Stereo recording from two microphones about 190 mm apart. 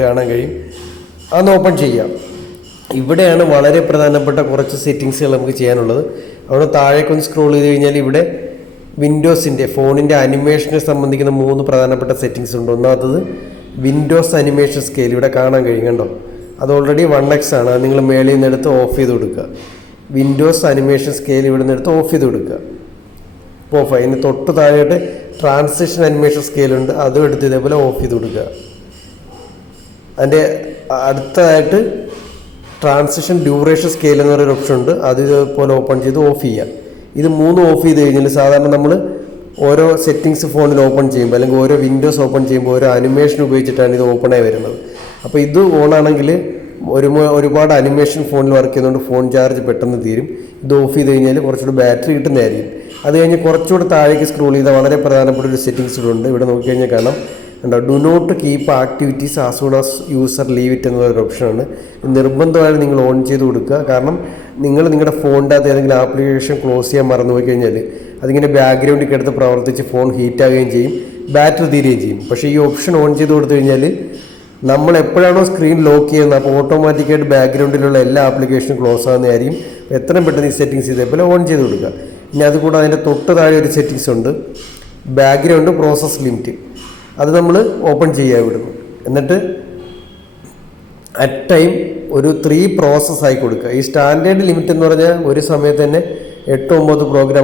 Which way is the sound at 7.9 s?
5° right (ahead or behind).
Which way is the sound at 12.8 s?
15° left (ahead or behind).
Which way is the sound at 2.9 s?
20° left (ahead or behind).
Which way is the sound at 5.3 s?
25° left (ahead or behind).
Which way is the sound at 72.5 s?
10° left (ahead or behind).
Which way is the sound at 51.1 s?
15° left (ahead or behind).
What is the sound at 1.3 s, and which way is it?
A man's voice, 20° left (ahead or behind).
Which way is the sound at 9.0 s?
15° left (ahead or behind).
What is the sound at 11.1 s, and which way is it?
A man's voice, 5° right (ahead or behind).